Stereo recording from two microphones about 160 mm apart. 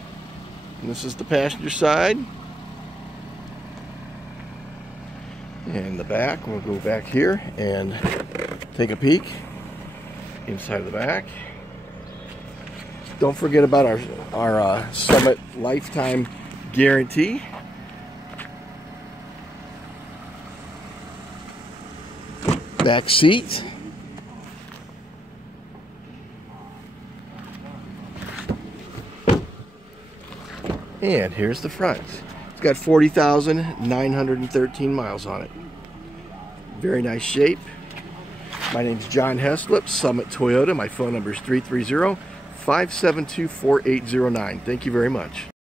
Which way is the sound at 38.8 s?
20° left (ahead or behind).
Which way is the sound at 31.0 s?
10° right (ahead or behind).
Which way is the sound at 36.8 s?
5° left (ahead or behind).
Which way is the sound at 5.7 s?
5° left (ahead or behind).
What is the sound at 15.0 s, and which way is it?
Speech, 15° left (ahead or behind).